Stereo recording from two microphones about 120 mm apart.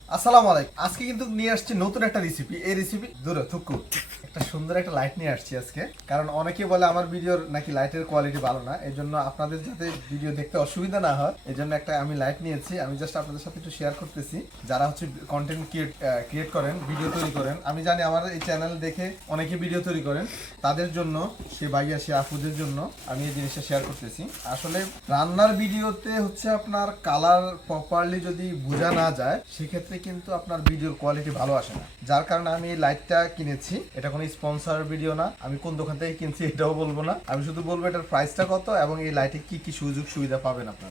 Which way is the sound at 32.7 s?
Centre (ahead or behind).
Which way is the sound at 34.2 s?
Centre (ahead or behind).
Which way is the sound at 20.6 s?
15° right (ahead or behind).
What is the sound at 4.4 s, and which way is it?
A man's voice, 5° right (ahead or behind).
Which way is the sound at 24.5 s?
10° right (ahead or behind).